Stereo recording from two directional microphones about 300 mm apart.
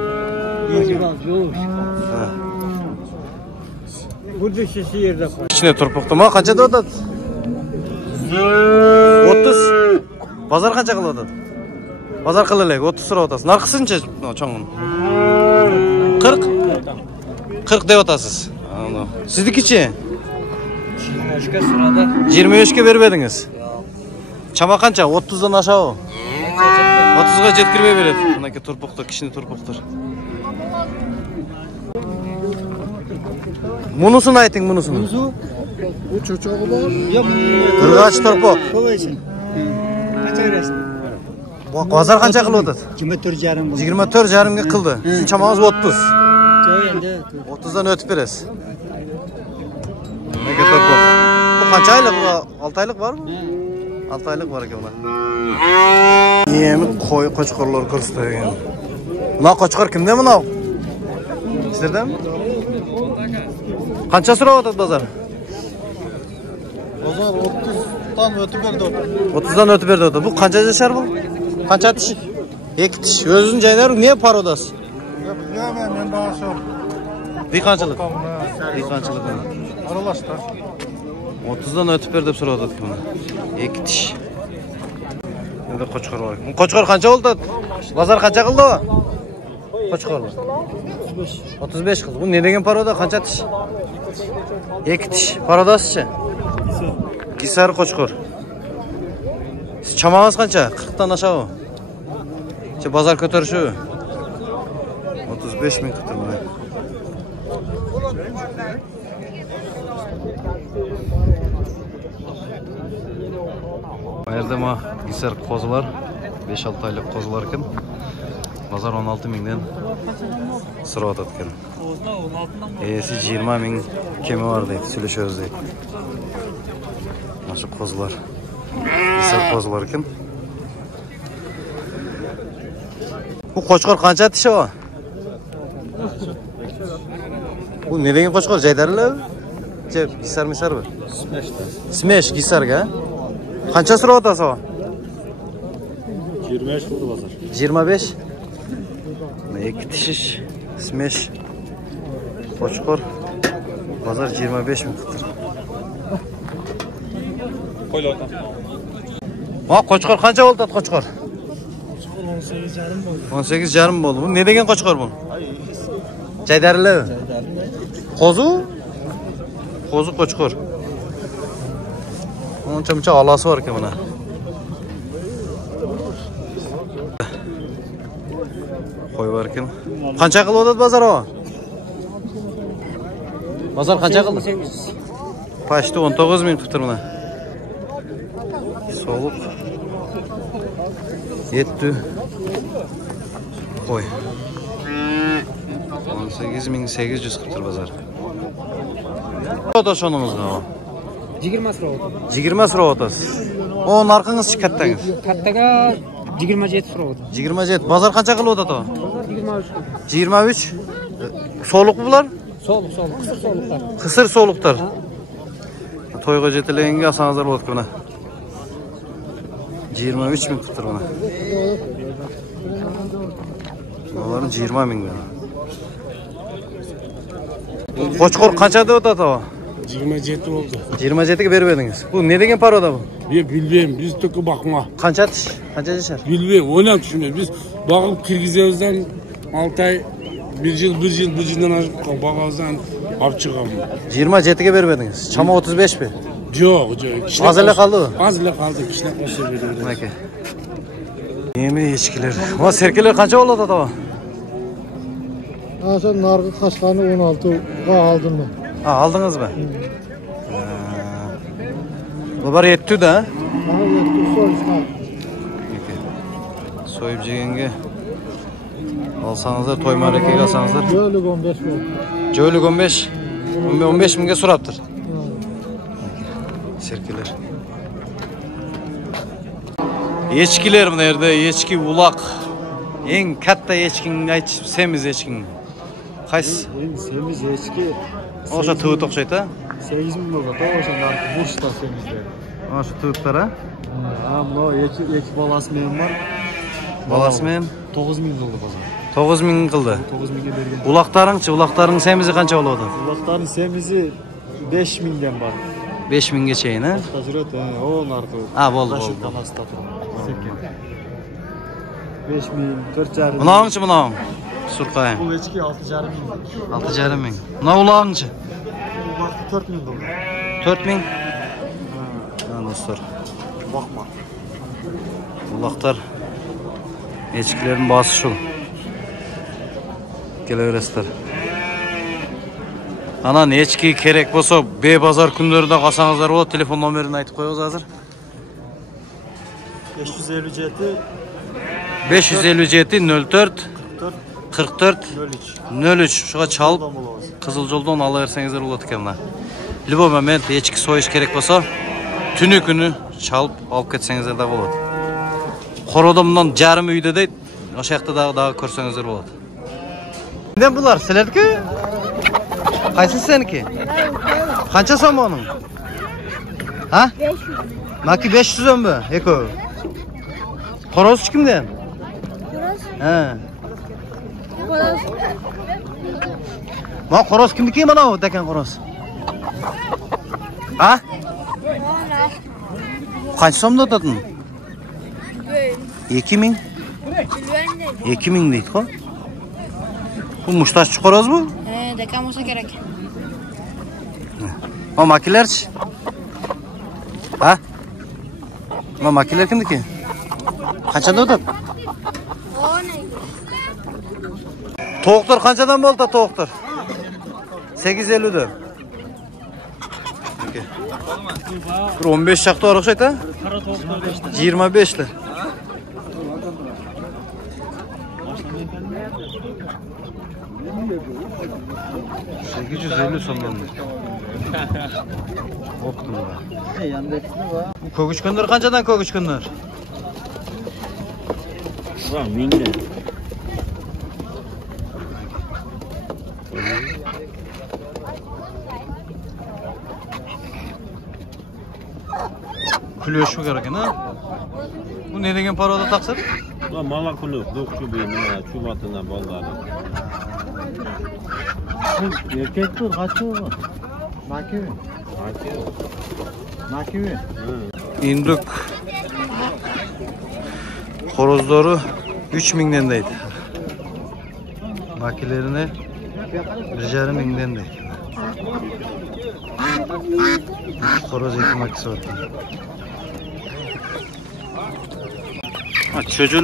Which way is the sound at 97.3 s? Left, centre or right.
Centre.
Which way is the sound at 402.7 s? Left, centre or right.
Right.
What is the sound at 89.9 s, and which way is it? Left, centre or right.
A man's voice, centre.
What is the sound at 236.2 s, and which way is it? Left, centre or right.
A man's voice, right.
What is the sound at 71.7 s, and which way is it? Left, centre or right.
A man's voice, centre.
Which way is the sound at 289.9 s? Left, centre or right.
Right.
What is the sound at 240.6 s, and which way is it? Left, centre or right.
A man's voice, right.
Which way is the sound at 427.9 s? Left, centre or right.
Centre.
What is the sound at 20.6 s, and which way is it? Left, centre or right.
Cattle, right.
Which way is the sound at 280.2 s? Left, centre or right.
Centre.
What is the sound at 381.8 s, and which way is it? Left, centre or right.
Vehicle, right.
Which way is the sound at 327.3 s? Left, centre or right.
Centre.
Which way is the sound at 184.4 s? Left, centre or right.
Right.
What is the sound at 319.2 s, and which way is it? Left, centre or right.
Sheep, right.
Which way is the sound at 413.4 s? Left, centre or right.
Right.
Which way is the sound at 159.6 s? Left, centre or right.
Centre.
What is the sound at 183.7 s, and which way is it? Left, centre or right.
Speech, centre.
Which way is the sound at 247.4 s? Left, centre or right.
Centre.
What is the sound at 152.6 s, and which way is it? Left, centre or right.
A man's voice, centre.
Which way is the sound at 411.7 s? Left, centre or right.
Right.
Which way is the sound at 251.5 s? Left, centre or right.
Centre.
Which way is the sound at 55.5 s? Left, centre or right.
Centre.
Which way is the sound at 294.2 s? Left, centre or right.
Right.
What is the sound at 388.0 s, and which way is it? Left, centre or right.
Speech, centre.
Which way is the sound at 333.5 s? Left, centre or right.
Centre.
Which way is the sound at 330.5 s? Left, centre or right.
Centre.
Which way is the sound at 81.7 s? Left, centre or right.
Centre.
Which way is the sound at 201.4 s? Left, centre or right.
Right.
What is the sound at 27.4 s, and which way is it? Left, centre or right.
Speech, centre.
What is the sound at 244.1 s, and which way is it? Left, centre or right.
A man's voice, centre.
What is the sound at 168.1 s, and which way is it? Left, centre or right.
Speech, centre.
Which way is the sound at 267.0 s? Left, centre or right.
Centre.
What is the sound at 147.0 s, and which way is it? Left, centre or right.
A man's voice, centre.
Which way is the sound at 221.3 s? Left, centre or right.
Right.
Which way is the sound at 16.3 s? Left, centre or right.
Centre.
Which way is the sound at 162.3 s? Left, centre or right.
Right.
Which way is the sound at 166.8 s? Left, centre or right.
Centre.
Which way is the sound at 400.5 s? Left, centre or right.
Centre.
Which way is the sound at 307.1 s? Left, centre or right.
Right.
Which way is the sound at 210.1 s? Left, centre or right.
Centre.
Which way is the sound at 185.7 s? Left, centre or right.
Centre.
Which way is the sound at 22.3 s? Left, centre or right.
Centre.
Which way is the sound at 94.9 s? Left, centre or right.
Centre.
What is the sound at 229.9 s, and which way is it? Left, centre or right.
A man's voice, right.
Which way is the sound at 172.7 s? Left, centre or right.
Centre.